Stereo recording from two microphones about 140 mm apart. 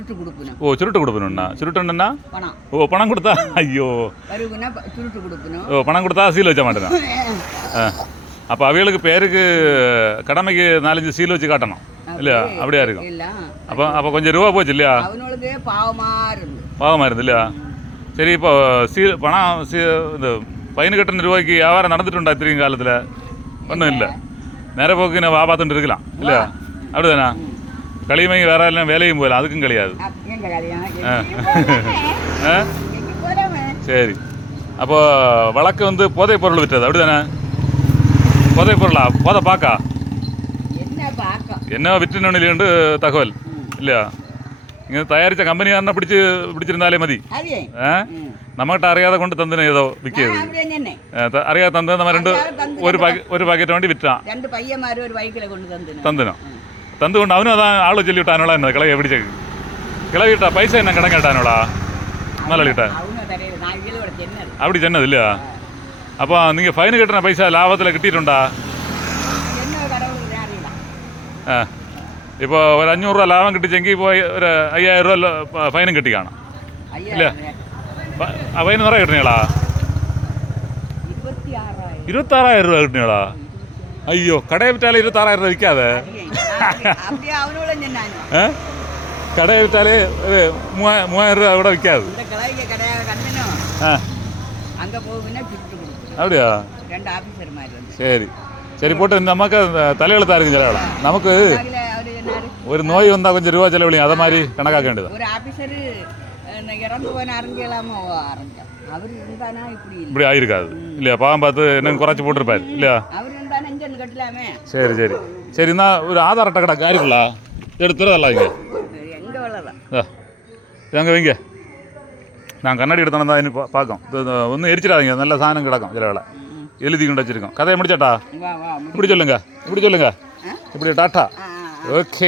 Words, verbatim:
ஓ சுருட்டு கொடுக்கணும்னா சுருட்டுன்னா ஓ பணம் கொடுத்தா ஐயோ சுருட்டு கொடுக்கணும் ஓ பணம் கொடுத்தா சீல் வச்ச மாட்டேதான் அப்போ அவைகளுக்கு பேருக்கு கடமைக்கு நாலஞ்சு சீல் வச்சு காட்டணும் இல்லையா அப்படியா இருக்கும் அப்போ அப்போ கொஞ்சம் ரூபா போச்சு இல்லையா பாவமாக இருந்து இல்லையா சரி இப்போ சீல் பணம் சீ இந்த பையனு கட்டின ரூபாய்க்கு வியாபாரம் நடந்துட்டுண்டா திரும்ப காலத்தில் ஒன்றும் இல்லை நேர போக்கு நான் வாபாத்துட்டு இருக்கலாம் இல்லையா அப்படிதானா களிமைக்கு வேற எல்லாம் வேலையும் போயிடலாம் அதுக்கும் கிடையாது சரி அப்போ வழக்கு வந்து போதை பொருள் விற்றது அப்படிதானே போதை பொருளா போதை பாக்கா என்ன விற்றுன்னு இல்லையுண்டு தகவல் இல்லையா இங்கே தயாரித்த கம்பெனிக்காரனை பிடிச்சி பிடிச்சிருந்தாலே மதி நம்மகிட்ட അറിയാതെ കൊണ്ട് തന്നിന് ഏതോ വിൽക്കിയത് അറിയാതെ തന്നത് നമ്മ രണ്ട് ഒരു പാക്കറ്റ് ഒരു പാക്കറ്റ് വേണ്ടി വിറ്റാ തന്നിനോ തന്നുകൊണ്ട് അവനും അതാ ആള് ചൊല്ലിവിട്ടാനോളാ എന്നത് കിളവി പിടിച്ചേക്ക് കിളവി ഇട്ടാ പൈസ എന്നെ കടം കേട്ടാനോളാ മലയാളിട്ടാ അവിടെ ചെന്നതില്ല അപ്പോൾ നിങ്ങൾ ഫൈൻ കിട്ടുന്ന പൈസ ലാഭത്തിൽ കിട്ടിയിട്ടുണ്ടാ ആ ഇപ്പോൾ ഒരു അഞ്ഞൂറ് രൂപ ലാഭം കിട്ടിച്ചെങ്കിൽ ഇപ്പോൾ ഒരു അയ്യായിരം രൂപ ഫൈനും കിട്ടി കാണാം ഇല്ല ഫൈൻ നിറയെ കിട്ടണേളാ ഇരുപത്താറായിരം രൂപ കിട്ടണേളാ അയ്യോ കടയിൽ വിറ്റാലേ ഇരുപത്താറായിരം രൂപ വിൽക്കാതെ ഏ കടയിൽ വിറ്റാലേ ഒരു മൂവായിരം രൂപ ഇവിടെ വിൽക്കാതെ ആ அப்படியா சரி சரி போட்டு நமக்கு தலையெழுத்தா இருக்கு சில நமக்கு ஒரு நோய் வந்தால் கொஞ்சம் ரூபா செலவழியும் அதை மாதிரி கணக்காக்க வேண்டியது ஒரு ஆபீசர் இறந்து போன அரங்கலாமோ அவர் இருந்தானா இப்படி இப்படி ஆயிருக்காது இல்லையா பாவம் பார்த்து என்ன குறைச்சி போட்டிருப்பாரு இல்லையா அவர் இருந்தா நெஞ்சன் கட்டலாமே சரி சரி சரின்னா ஒரு ஆதார் அட்டை கடை காரிக்குள்ளா எடுத்துறதல்ல இங்கே எங்கே வளரலாம் எங்கே வைங்க நான் கண்ணாடி எடுத்தோன்னா தான் இனி பார்க்கும் ஒன்றும் எரிச்சிடாதீங்க நல்ல சாதனம் கிடக்கும் சில வேலை எழுதி கொண்டு வச்சிருக்கோம் கதையை முடிச்சாட்டா இப்படி சொல்லுங்க இப்படி சொல்லுங்க இப்படி டாட்டா ஓகே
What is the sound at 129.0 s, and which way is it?
A man's voice, 40° left (ahead or behind).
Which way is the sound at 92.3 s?
25° right (ahead or behind).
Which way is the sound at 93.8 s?
30° left (ahead or behind).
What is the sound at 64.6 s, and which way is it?
A man's voice, 55° left (ahead or behind).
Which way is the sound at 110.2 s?
40° left (ahead or behind).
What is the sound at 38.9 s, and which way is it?
A man's voice, 45° left (ahead or behind).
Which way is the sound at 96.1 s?
35° left (ahead or behind).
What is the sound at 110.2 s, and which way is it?
A man's voice, 45° left (ahead or behind).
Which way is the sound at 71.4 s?
45° left (ahead or behind).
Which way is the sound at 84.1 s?
35° left (ahead or behind).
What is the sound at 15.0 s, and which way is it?
Speech, 30° left (ahead or behind).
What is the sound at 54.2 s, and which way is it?
Speech, 35° left (ahead or behind).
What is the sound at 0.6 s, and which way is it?
Speech, 40° left (ahead or behind).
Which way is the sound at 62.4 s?
50° left (ahead or behind).